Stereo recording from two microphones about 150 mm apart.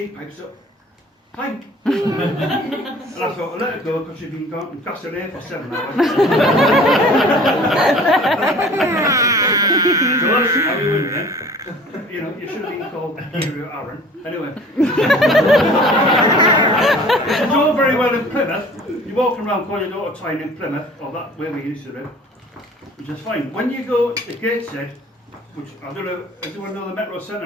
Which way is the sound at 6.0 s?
Centre (ahead or behind).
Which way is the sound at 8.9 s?
20° right (ahead or behind).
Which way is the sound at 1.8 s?
5° left (ahead or behind).